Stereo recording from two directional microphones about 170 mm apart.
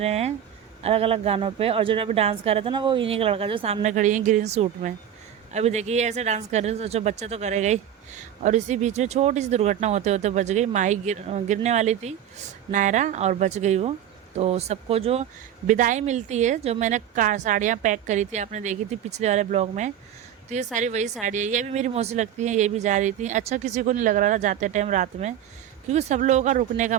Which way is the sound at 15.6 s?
50° right (ahead or behind).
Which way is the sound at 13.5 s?
40° right (ahead or behind).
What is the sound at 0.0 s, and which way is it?
Speech, 40° right (ahead or behind).